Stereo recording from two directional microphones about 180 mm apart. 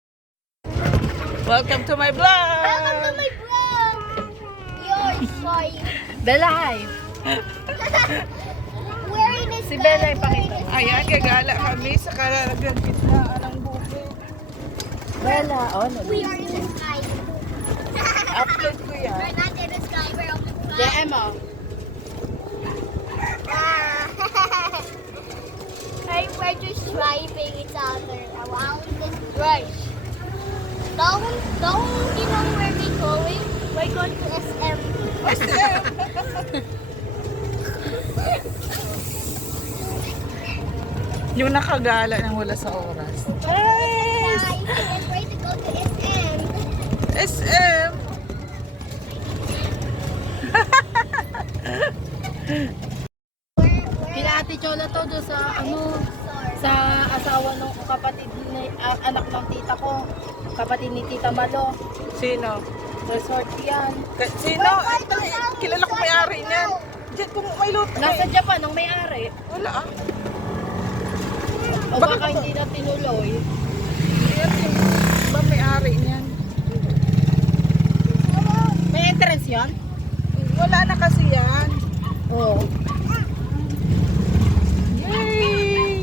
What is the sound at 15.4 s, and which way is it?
Speech, 15° left (ahead or behind).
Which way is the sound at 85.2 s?
10° left (ahead or behind).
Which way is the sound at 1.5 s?
30° right (ahead or behind).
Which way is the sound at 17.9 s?
75° right (ahead or behind).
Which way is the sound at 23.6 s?
15° right (ahead or behind).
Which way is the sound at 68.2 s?
40° left (ahead or behind).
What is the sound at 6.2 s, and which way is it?
Speech, centre (ahead or behind).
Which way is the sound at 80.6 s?
10° left (ahead or behind).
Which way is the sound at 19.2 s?
75° right (ahead or behind).